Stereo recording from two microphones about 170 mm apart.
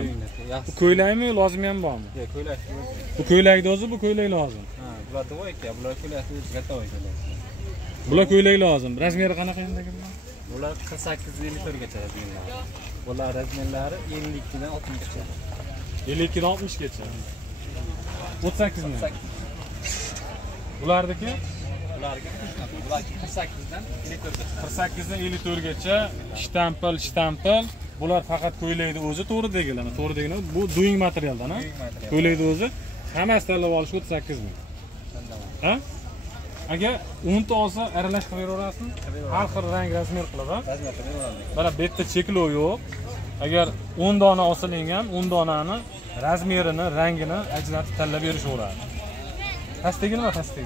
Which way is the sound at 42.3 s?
20° right (ahead or behind).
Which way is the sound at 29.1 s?
35° right (ahead or behind).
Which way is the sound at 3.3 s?
45° right (ahead or behind).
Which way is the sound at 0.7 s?
25° right (ahead or behind).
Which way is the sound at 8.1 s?
45° right (ahead or behind).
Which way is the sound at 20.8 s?
25° right (ahead or behind).